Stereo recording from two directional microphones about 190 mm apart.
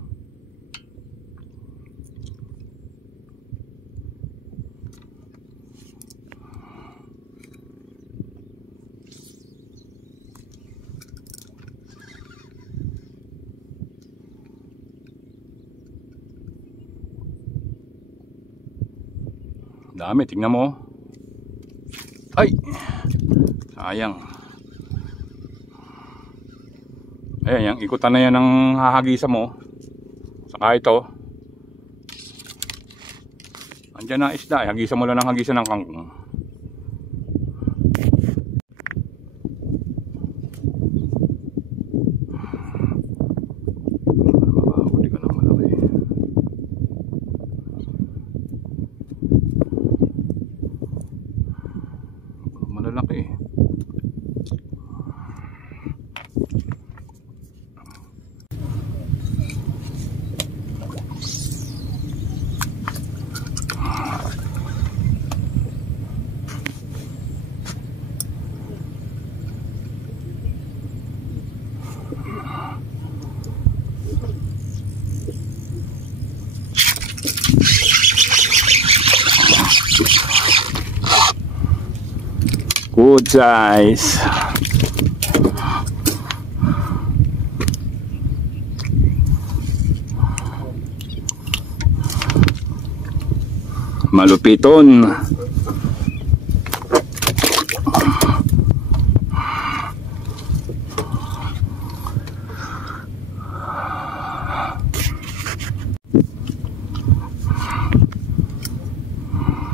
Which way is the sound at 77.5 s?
50° right (ahead or behind).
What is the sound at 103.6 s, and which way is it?
Snort, centre (ahead or behind).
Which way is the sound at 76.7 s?
30° right (ahead or behind).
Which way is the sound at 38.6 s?
Centre (ahead or behind).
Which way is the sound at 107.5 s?
Centre (ahead or behind).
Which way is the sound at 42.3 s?
Centre (ahead or behind).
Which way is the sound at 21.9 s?
Centre (ahead or behind).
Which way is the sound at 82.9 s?
Centre (ahead or behind).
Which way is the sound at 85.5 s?
Centre (ahead or behind).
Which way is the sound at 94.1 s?
Centre (ahead or behind).